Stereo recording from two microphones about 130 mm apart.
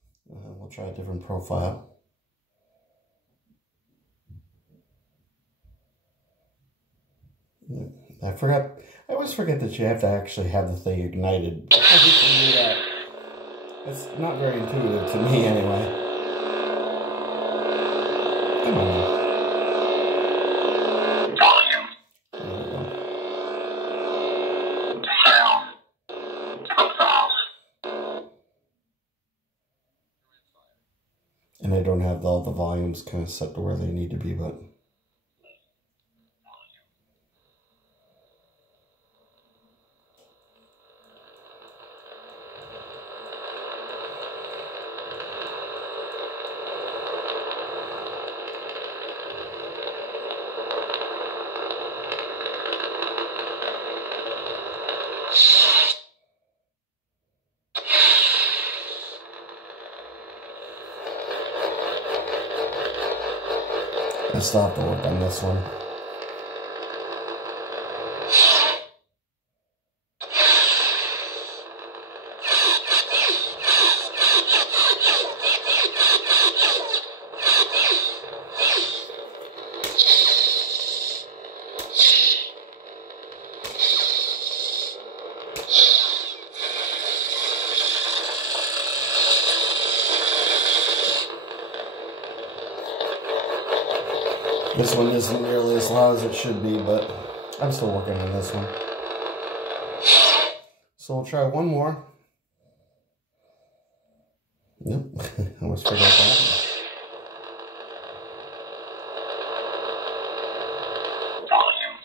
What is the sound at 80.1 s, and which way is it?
Music, 90° right.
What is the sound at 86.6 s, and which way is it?
Scrape, 75° right (ahead or behind).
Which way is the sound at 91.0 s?
30° right (ahead or behind).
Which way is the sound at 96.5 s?
30° right (ahead or behind).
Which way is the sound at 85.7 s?
75° right (ahead or behind).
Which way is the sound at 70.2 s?
20° right (ahead or behind).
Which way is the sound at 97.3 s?
20° right (ahead or behind).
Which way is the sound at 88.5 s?
25° right (ahead or behind).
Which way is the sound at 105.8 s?
25° right (ahead or behind).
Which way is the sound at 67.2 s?
25° right (ahead or behind).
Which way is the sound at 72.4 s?
20° right (ahead or behind).